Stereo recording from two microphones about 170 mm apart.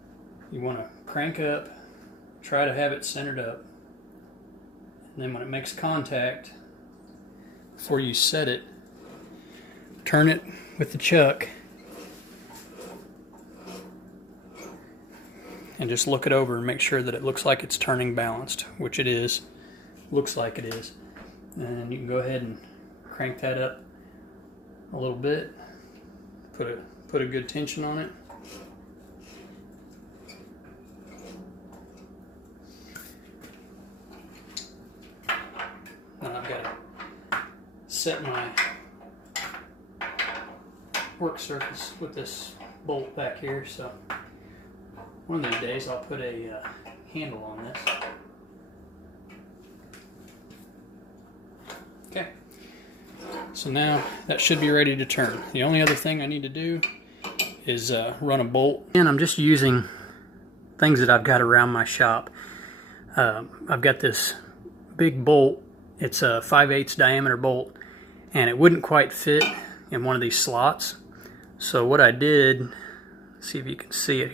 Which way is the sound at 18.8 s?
55° left (ahead or behind).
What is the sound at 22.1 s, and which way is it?
Speech, 45° left (ahead or behind).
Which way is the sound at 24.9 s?
45° left (ahead or behind).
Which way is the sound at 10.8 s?
50° left (ahead or behind).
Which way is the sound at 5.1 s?
50° left (ahead or behind).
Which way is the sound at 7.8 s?
65° left (ahead or behind).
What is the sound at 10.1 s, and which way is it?
Speech, 90° left.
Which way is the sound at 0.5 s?
45° left (ahead or behind).